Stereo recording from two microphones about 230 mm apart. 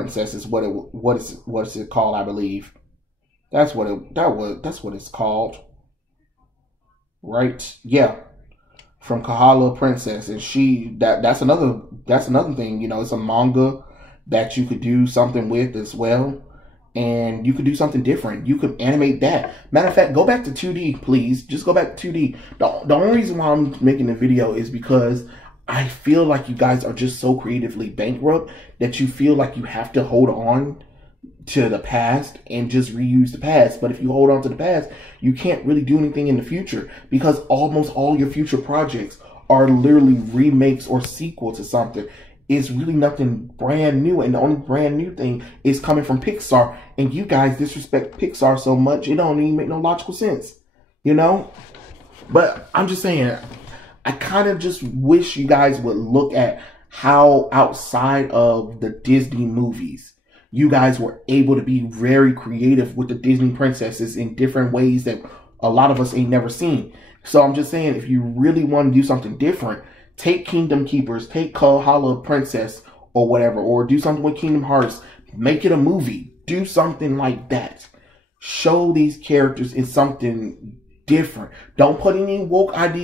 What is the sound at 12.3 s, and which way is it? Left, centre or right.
Speech, right.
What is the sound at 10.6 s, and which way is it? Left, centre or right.
Speech, centre.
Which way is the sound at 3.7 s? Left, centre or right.
Right.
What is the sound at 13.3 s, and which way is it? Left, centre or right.
Speech, centre.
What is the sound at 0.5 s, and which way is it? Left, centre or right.
Speech, right.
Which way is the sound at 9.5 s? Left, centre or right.
Centre.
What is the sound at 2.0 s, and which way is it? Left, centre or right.
Speech, centre.